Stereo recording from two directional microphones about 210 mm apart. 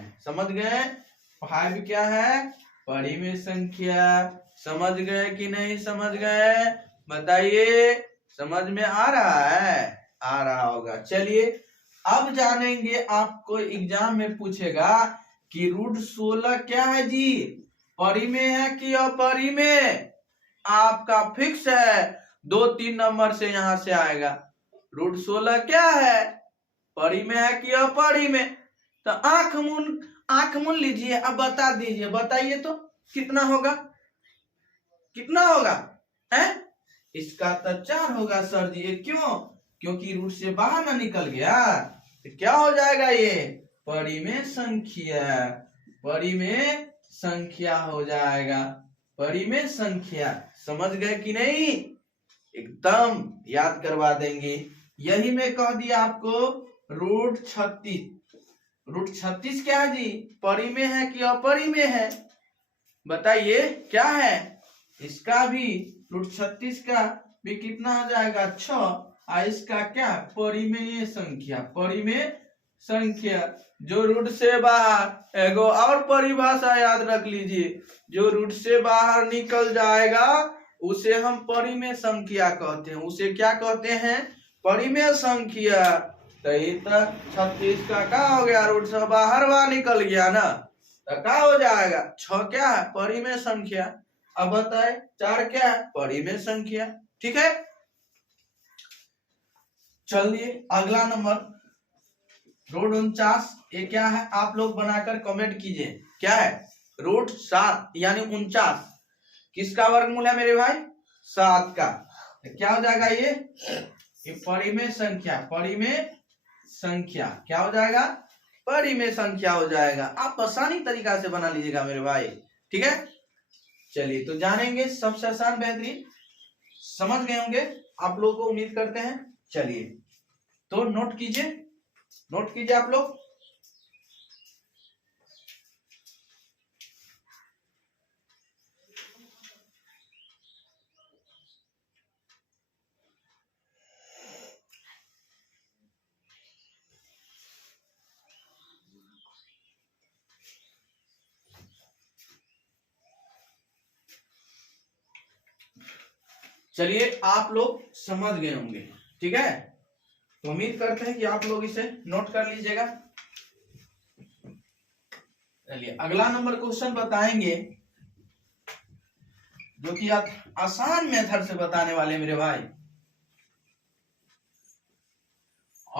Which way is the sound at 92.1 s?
Centre (ahead or behind).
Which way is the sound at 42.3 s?
Centre (ahead or behind).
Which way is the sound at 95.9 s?
Centre (ahead or behind).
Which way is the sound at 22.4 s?
5° right (ahead or behind).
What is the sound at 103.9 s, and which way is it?
A man's voice, centre (ahead or behind).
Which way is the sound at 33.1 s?
10° right (ahead or behind).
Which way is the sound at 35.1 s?
10° right (ahead or behind).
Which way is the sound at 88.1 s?
5° right (ahead or behind).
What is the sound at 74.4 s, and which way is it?
Speech, 5° left (ahead or behind).